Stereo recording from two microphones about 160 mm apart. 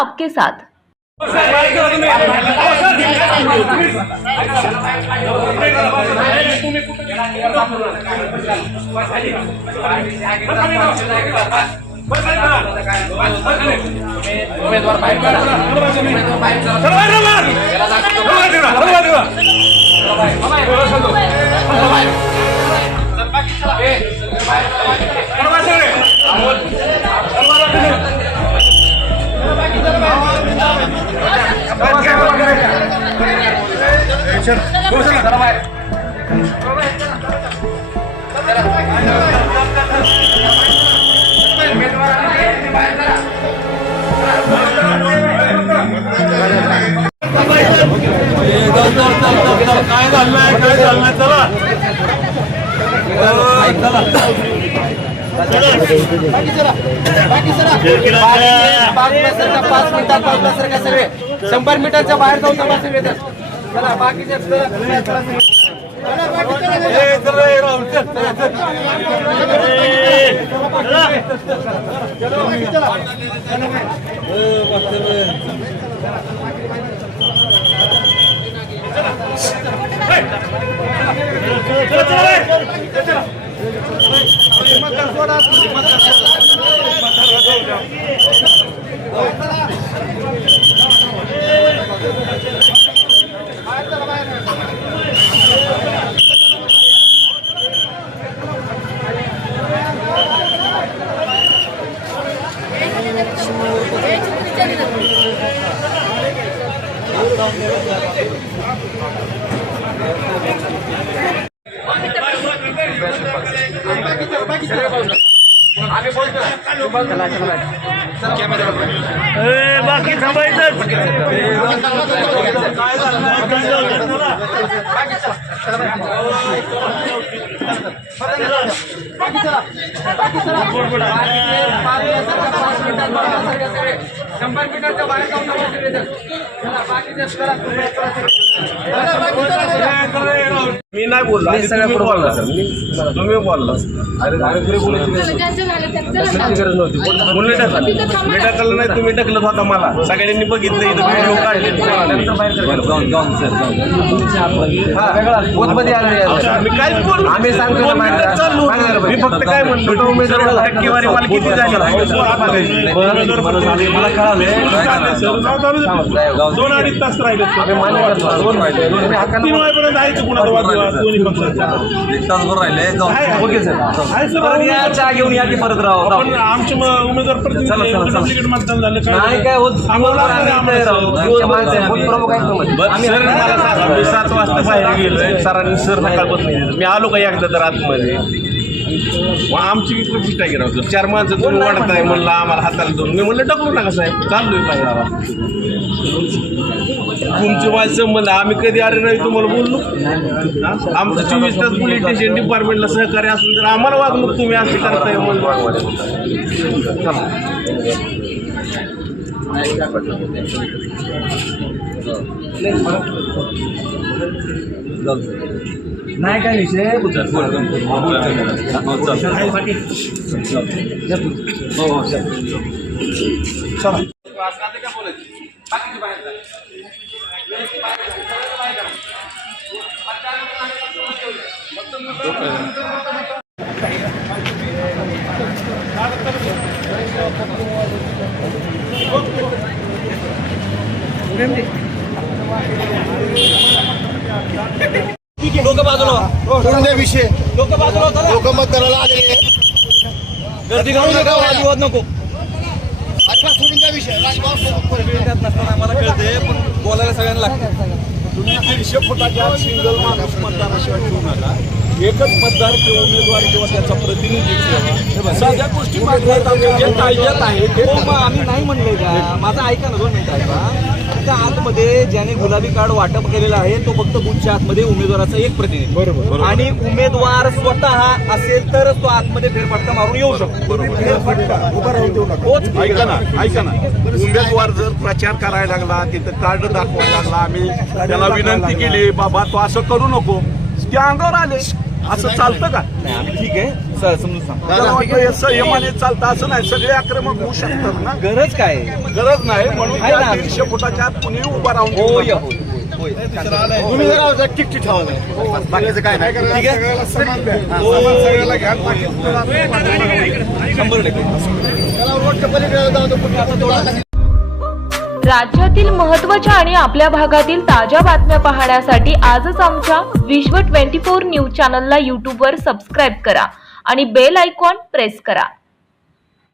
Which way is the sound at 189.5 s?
20° right (ahead or behind).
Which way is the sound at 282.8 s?
Centre (ahead or behind).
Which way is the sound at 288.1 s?
10° left (ahead or behind).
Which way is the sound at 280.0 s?
10° right (ahead or behind).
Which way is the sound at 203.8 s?
5° right (ahead or behind).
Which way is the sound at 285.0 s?
5° left (ahead or behind).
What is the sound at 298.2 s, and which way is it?
Speech, 15° right (ahead or behind).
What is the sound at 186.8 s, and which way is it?
A man's voice, 10° right (ahead or behind).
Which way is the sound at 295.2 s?
10° left (ahead or behind).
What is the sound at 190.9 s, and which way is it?
A man's voice, 15° right (ahead or behind).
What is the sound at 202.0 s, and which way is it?
A man's voice, centre (ahead or behind).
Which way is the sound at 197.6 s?
Centre (ahead or behind).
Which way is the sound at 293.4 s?
15° right (ahead or behind).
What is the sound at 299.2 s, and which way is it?
Speech, 5° left (ahead or behind).